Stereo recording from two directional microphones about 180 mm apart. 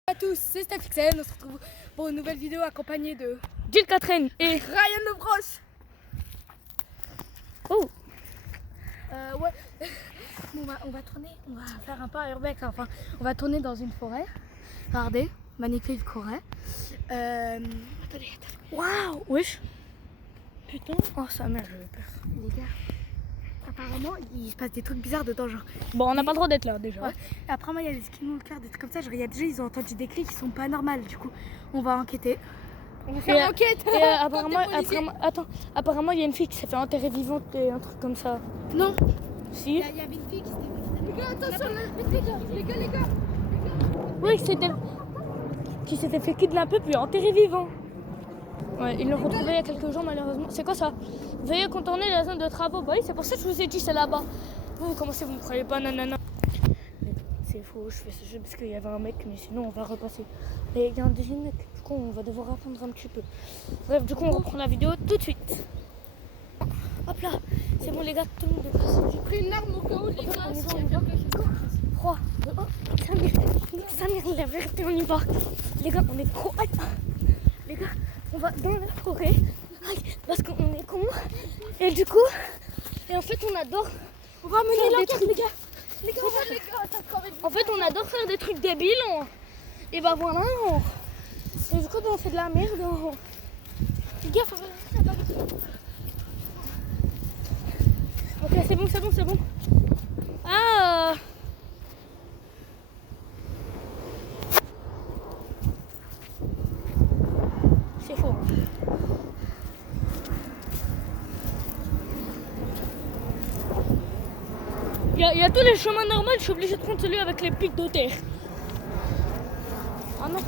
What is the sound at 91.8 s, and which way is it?
Speech, 25° right (ahead or behind).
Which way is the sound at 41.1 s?
25° left (ahead or behind).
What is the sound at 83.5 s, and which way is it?
Speech, 15° right (ahead or behind).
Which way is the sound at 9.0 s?
Centre (ahead or behind).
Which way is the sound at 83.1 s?
30° right (ahead or behind).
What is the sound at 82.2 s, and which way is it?
Speech, 10° right (ahead or behind).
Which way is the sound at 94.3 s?
25° left (ahead or behind).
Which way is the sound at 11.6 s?
5° right (ahead or behind).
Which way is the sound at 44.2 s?
10° right (ahead or behind).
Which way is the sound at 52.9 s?
25° left (ahead or behind).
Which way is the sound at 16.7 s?
15° right (ahead or behind).